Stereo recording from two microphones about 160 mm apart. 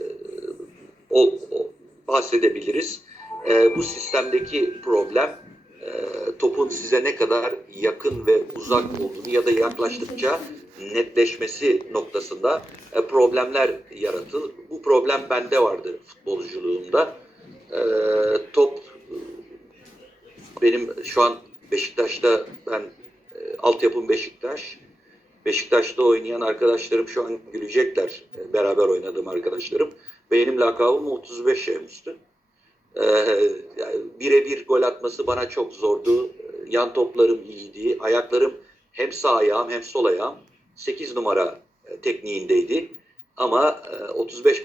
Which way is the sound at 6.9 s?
15° left (ahead or behind).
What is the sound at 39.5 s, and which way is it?
Speech, 15° right (ahead or behind).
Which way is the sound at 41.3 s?
Centre (ahead or behind).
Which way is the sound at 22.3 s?
Centre (ahead or behind).